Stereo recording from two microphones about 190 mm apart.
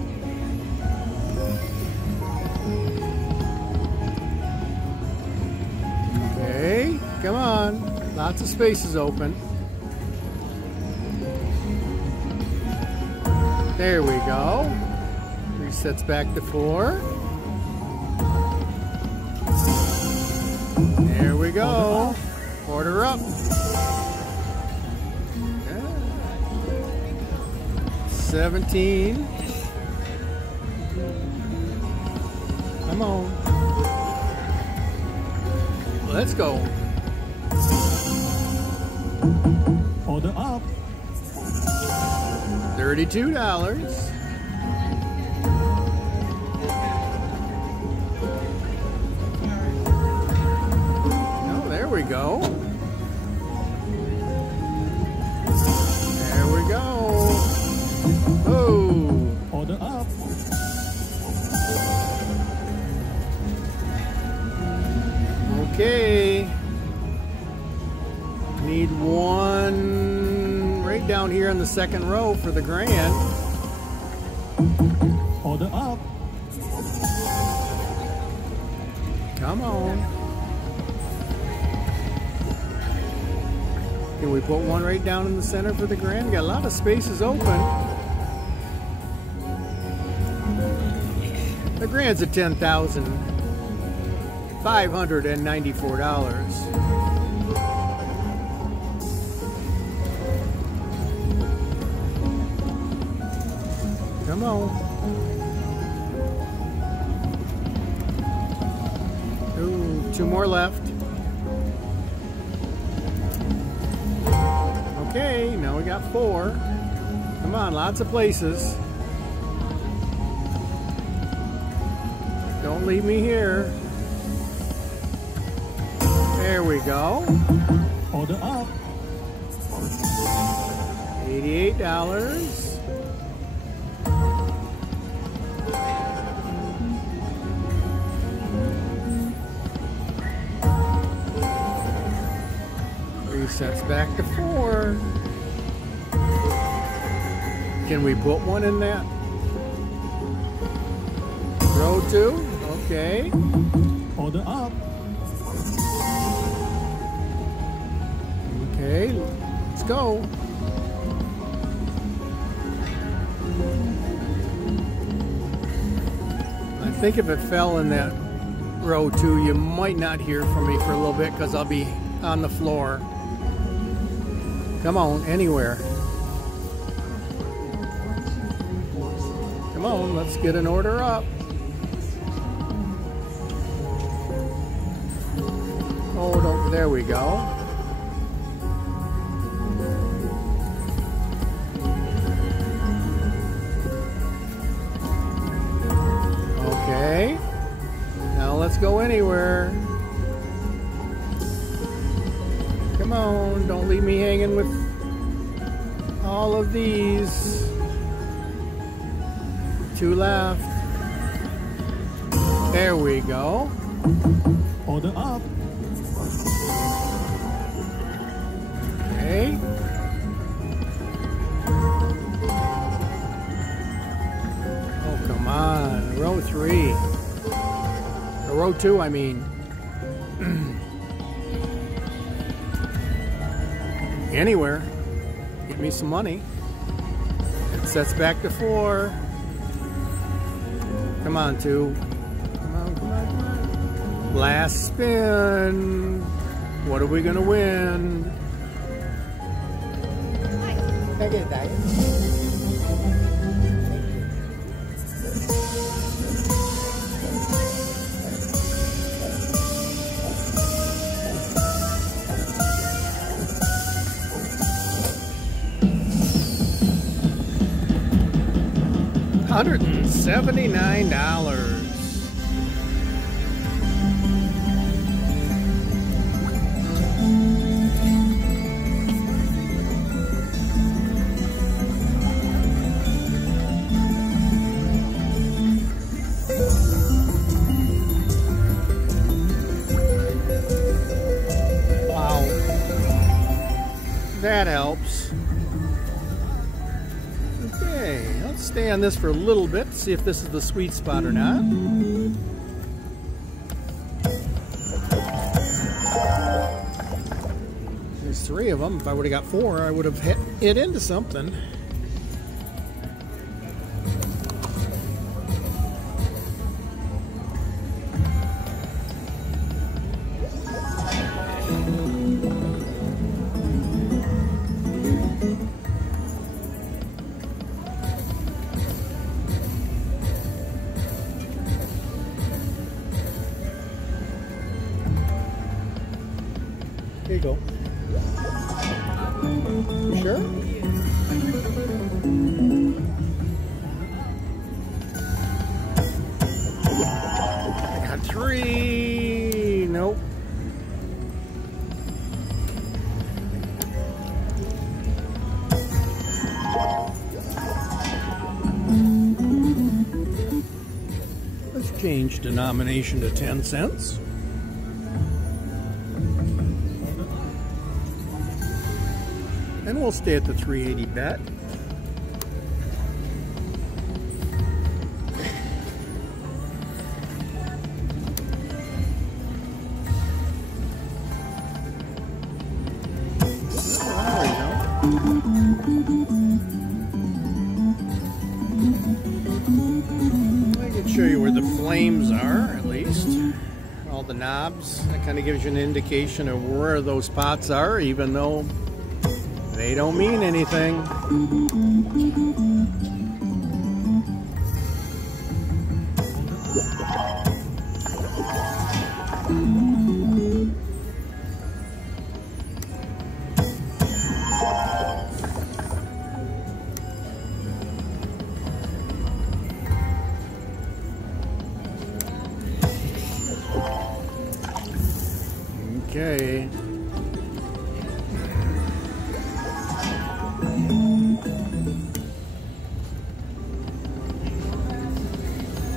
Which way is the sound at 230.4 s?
10° right (ahead or behind).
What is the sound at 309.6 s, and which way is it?
Speech, 50° right (ahead or behind).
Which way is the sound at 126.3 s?
10° right (ahead or behind).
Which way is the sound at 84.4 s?
10° right (ahead or behind).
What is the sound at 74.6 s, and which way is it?
Music, 15° right (ahead or behind).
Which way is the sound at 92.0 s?
10° right (ahead or behind).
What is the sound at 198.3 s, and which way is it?
Music, 10° right (ahead or behind).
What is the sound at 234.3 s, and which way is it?
Speech, 10° right (ahead or behind).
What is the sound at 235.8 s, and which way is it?
Speech, 10° right (ahead or behind).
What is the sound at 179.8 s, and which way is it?
Speech, 10° right (ahead or behind).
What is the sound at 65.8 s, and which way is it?
Music, 5° right (ahead or behind).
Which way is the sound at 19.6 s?
15° right (ahead or behind).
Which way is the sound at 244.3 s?
10° right (ahead or behind).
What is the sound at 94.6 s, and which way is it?
Speech, 10° right (ahead or behind).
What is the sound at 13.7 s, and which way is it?
Speech, 10° right (ahead or behind).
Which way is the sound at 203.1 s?
10° right (ahead or behind).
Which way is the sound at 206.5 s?
10° right (ahead or behind).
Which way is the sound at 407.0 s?
15° right (ahead or behind).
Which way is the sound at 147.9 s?
10° right (ahead or behind).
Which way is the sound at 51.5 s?
10° right (ahead or behind).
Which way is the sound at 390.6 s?
5° right (ahead or behind).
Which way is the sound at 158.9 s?
10° right (ahead or behind).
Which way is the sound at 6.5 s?
10° right (ahead or behind).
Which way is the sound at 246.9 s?
10° right (ahead or behind).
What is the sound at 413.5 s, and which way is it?
Music, 15° right (ahead or behind).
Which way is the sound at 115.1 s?
10° right (ahead or behind).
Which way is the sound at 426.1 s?
10° right (ahead or behind).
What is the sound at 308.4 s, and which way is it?
Speech, 25° right (ahead or behind).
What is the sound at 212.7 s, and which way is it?
Speech, 10° right (ahead or behind).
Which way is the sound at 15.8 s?
10° right (ahead or behind).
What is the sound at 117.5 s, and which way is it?
Speech, 10° right (ahead or behind).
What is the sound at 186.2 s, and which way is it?
Music, 10° right (ahead or behind).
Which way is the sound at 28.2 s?
5° right (ahead or behind).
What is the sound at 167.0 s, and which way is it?
Speech, 10° right (ahead or behind).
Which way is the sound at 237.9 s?
10° right (ahead or behind).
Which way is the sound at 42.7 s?
5° right (ahead or behind).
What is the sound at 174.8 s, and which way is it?
Speech, 5° right (ahead or behind).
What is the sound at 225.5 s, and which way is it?
Music, 10° right (ahead or behind).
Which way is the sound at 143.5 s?
10° right (ahead or behind).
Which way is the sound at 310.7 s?
70° right (ahead or behind).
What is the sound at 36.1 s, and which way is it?
Speech, 10° right (ahead or behind).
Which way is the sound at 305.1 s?
15° right (ahead or behind).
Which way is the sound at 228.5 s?
10° right (ahead or behind).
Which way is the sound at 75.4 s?
5° right (ahead or behind).